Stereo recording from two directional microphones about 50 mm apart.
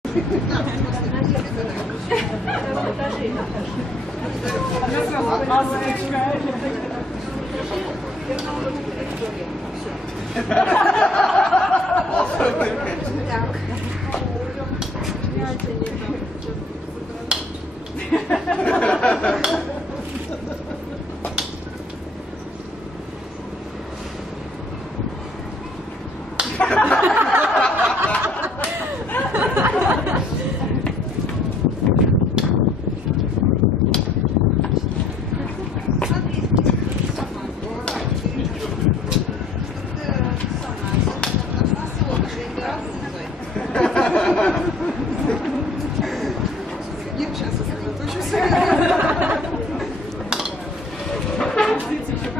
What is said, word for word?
Я сейчас сосредоточусь.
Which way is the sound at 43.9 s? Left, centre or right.
Centre.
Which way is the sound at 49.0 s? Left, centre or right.
Right.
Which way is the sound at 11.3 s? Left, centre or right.
Centre.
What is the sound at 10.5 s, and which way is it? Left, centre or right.
Speech, centre.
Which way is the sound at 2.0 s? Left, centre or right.
Centre.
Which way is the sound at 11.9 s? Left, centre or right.
Left.